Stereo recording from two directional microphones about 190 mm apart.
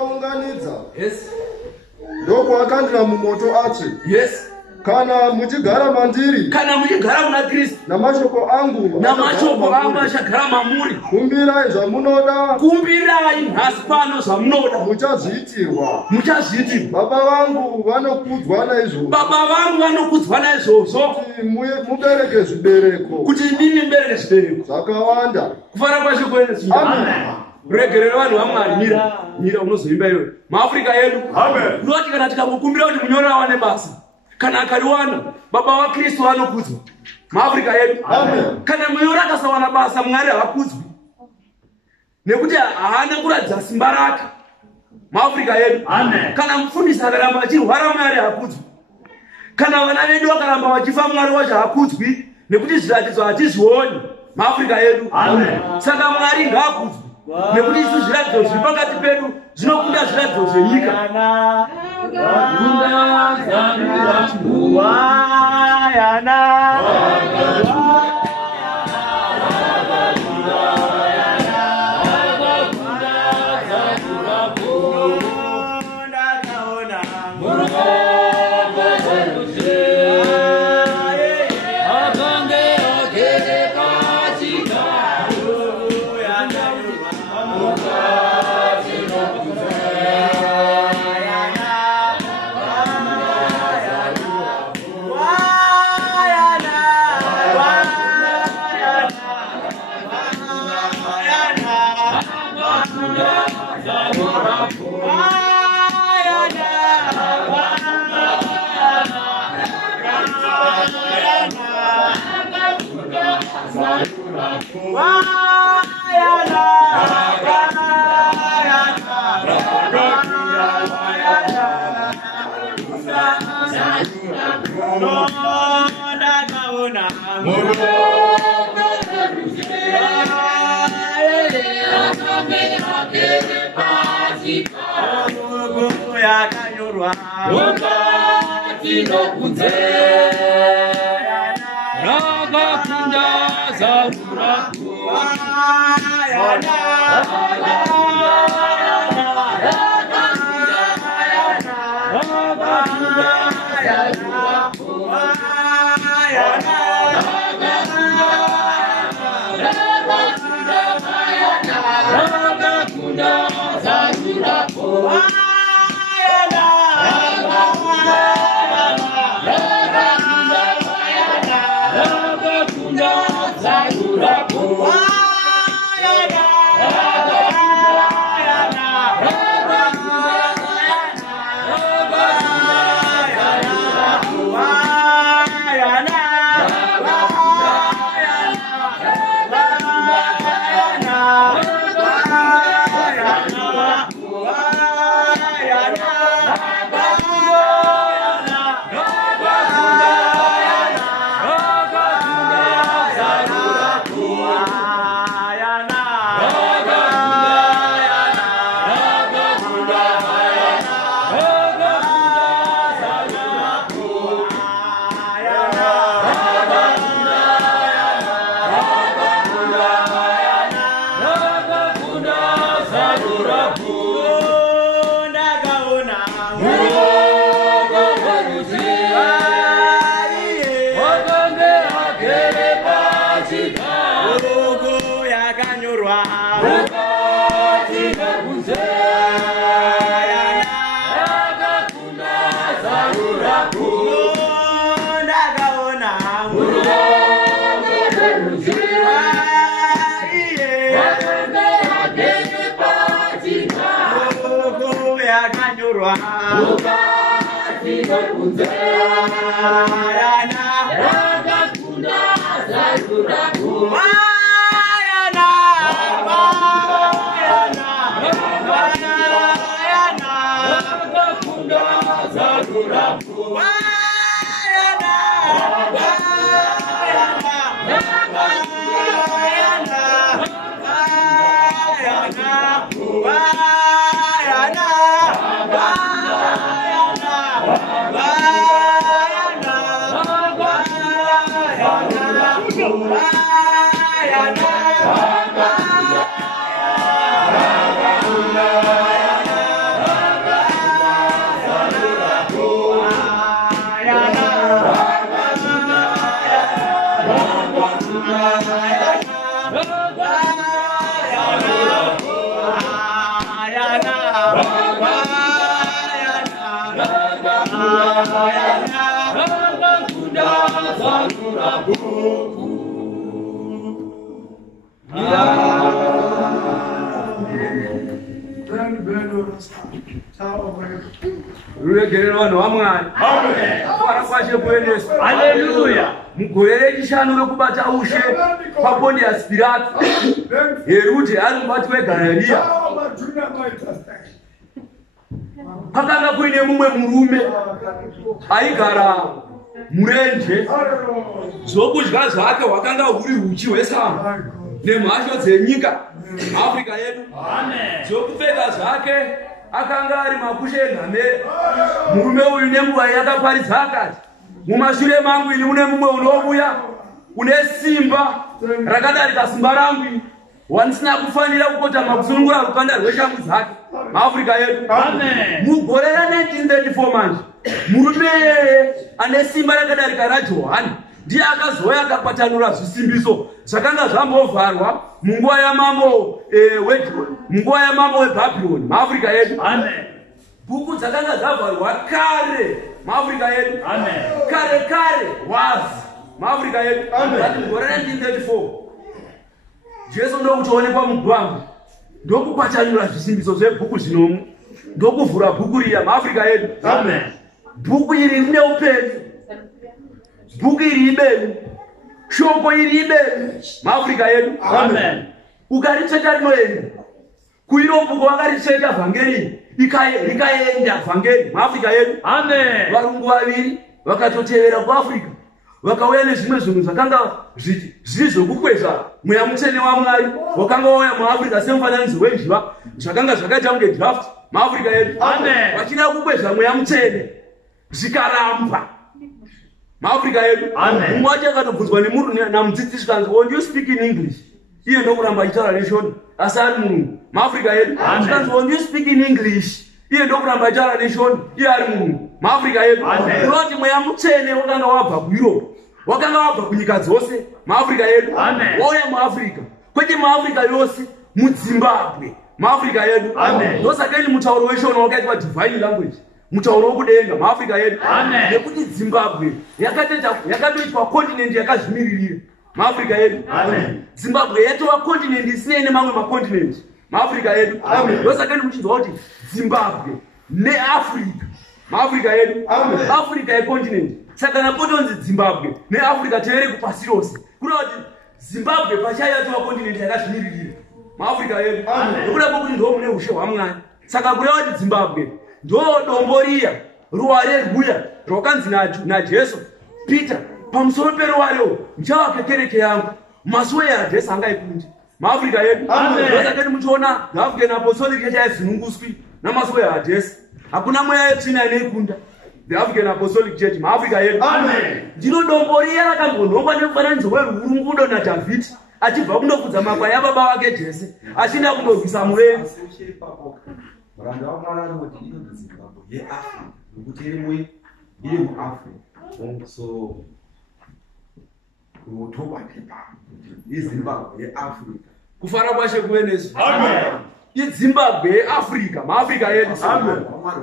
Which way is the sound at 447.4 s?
15° right (ahead or behind).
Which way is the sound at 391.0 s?
15° right (ahead or behind).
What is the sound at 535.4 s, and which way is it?
A man's voice, 60° right (ahead or behind).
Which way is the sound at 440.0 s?
20° right (ahead or behind).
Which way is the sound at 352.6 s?
55° right (ahead or behind).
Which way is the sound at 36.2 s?
15° right (ahead or behind).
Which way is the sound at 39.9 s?
5° right (ahead or behind).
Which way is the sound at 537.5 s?
25° right (ahead or behind).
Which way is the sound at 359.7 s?
20° right (ahead or behind).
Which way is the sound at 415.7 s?
15° right (ahead or behind).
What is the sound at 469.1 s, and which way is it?
A man's voice, 20° right (ahead or behind).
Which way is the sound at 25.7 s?
25° right (ahead or behind).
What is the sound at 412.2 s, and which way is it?
A man's voice, 15° right (ahead or behind).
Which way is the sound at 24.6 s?
5° left (ahead or behind).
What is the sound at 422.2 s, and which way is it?
A man's voice, 5° left (ahead or behind).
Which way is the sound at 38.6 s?
20° right (ahead or behind).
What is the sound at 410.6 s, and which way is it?
A man's voice, 15° right (ahead or behind).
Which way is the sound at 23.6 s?
25° right (ahead or behind).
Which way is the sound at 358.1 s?
40° right (ahead or behind).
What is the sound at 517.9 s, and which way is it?
Speech, 15° right (ahead or behind).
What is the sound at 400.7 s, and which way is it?
A man's voice, 15° right (ahead or behind).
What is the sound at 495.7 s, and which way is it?
A man's voice, 20° right (ahead or behind).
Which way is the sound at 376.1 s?
15° right (ahead or behind).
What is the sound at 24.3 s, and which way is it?
A man's voice, 20° right (ahead or behind).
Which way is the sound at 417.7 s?
15° right (ahead or behind).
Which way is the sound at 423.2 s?
15° right (ahead or behind).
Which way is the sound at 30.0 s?
25° right (ahead or behind).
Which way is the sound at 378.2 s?
15° right (ahead or behind).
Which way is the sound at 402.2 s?
20° right (ahead or behind).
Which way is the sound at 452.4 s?
15° right (ahead or behind).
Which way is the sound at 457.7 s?
20° right (ahead or behind).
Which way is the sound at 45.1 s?
10° right (ahead or behind).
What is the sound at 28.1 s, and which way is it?
A man's voice, 25° right (ahead or behind).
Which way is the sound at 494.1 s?
20° right (ahead or behind).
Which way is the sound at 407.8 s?
15° right (ahead or behind).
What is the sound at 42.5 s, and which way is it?
A man's voice, 15° right (ahead or behind).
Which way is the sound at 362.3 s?
15° right (ahead or behind).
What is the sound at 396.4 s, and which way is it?
A man's voice, 15° right (ahead or behind).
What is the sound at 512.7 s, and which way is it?
A man's voice, 15° right (ahead or behind).